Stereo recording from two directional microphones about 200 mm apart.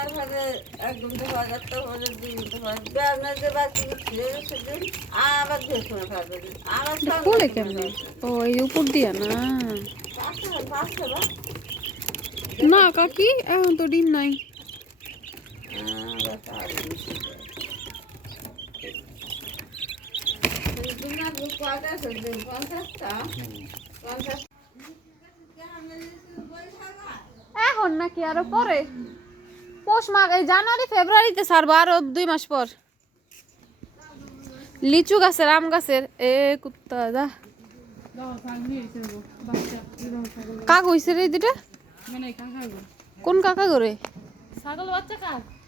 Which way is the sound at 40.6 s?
Centre (ahead or behind).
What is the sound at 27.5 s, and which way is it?
A child's voice, 5° left (ahead or behind).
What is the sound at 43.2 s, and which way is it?
A woman's voice, centre (ahead or behind).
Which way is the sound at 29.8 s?
15° left (ahead or behind).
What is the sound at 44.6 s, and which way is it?
A woman's voice, 25° left (ahead or behind).